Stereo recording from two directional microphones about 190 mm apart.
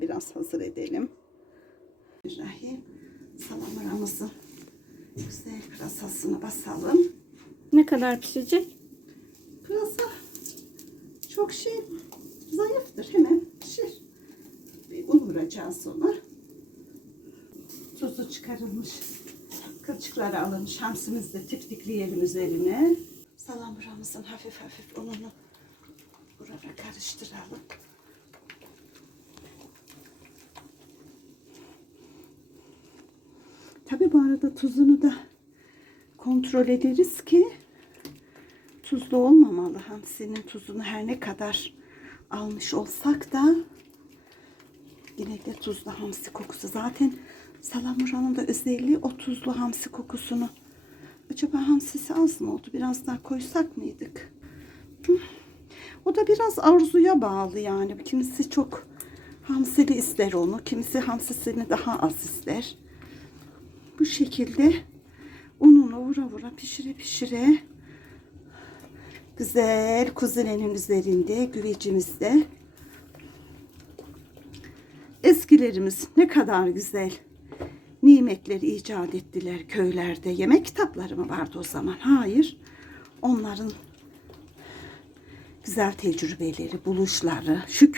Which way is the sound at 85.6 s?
10° left (ahead or behind).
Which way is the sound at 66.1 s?
10° left (ahead or behind).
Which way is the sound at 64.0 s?
5° left (ahead or behind).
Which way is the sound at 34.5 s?
15° left (ahead or behind).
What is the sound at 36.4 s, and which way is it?
Speech, 10° left (ahead or behind).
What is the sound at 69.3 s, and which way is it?
A woman's voice, 15° left (ahead or behind).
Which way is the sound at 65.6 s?
10° left (ahead or behind).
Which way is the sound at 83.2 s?
15° left (ahead or behind).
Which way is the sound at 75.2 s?
Centre (ahead or behind).